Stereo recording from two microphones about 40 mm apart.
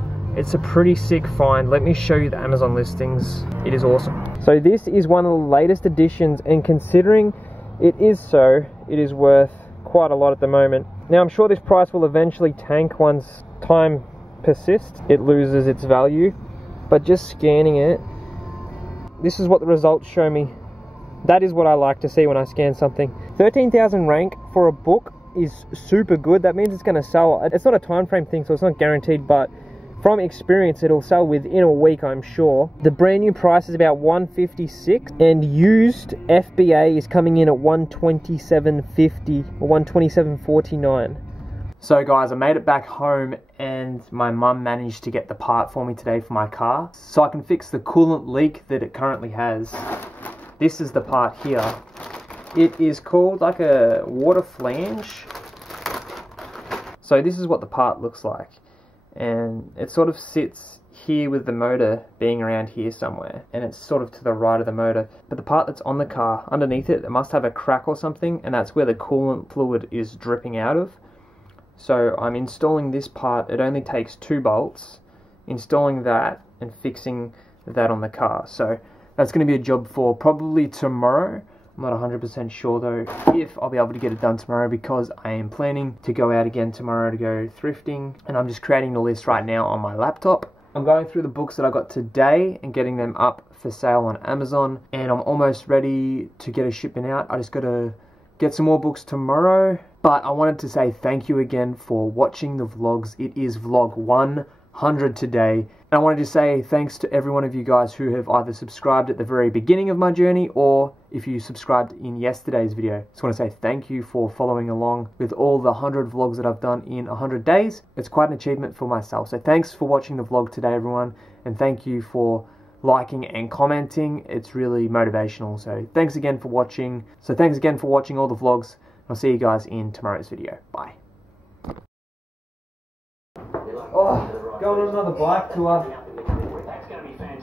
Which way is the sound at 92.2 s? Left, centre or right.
Centre.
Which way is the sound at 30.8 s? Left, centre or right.
Left.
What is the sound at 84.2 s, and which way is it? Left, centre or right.
Speech, centre.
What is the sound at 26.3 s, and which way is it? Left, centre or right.
Speech, centre.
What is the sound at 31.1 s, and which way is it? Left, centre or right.
Speech, centre.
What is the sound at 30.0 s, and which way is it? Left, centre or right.
A man's voice, centre.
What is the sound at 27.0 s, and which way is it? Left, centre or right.
Speech, left.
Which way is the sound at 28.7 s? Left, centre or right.
Centre.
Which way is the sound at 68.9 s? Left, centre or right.
Centre.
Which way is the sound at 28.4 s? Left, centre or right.
Left.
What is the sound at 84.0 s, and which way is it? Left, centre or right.
Speech, left.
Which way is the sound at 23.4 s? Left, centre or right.
Left.